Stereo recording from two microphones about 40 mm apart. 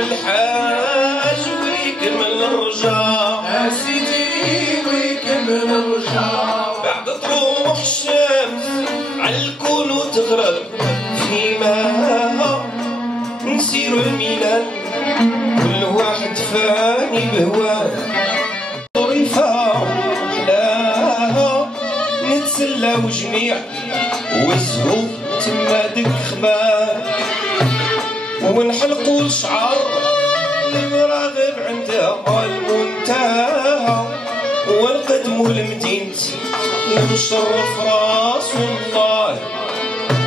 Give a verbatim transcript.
الحاج ويكمل الرجاء اسيدي ويكمل الرجاء بعد تروح الشمس عالكون وتغرب في ماها نسيرو الميلاد كل واحد فاني بهواه ظريفة حلاها نتسلاو جميع وزهو تما ديك خبار ونحلقو الشعر المراغب عندها المنتهى ونقدمو لمدينة المشرف راس الله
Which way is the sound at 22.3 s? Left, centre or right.
Left.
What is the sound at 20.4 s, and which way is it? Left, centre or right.
Music, left.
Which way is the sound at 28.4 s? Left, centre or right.
Left.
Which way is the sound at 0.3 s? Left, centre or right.
Left.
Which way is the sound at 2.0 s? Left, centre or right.
Left.